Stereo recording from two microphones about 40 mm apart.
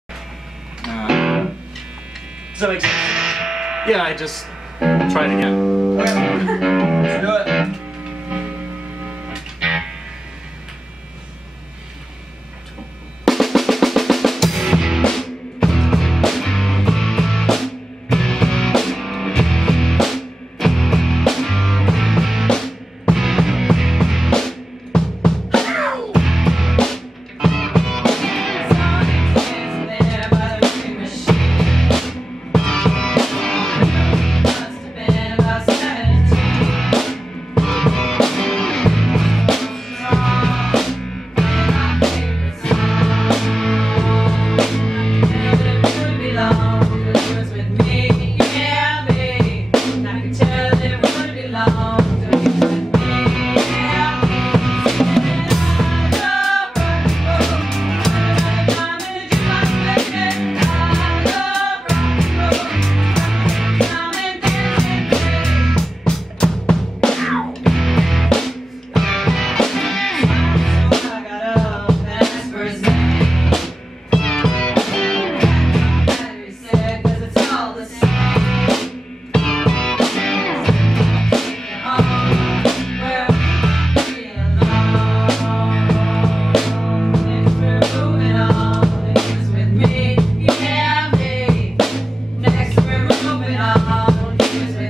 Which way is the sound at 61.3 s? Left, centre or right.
Centre.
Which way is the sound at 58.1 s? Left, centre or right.
Centre.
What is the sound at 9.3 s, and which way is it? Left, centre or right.
Music, centre.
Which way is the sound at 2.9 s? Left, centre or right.
Centre.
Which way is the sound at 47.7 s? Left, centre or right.
Centre.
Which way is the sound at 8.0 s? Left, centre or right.
Right.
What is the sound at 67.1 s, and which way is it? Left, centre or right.
Music, centre.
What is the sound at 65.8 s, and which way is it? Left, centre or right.
Music, centre.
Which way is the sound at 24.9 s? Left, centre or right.
Centre.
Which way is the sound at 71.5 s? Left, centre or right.
Centre.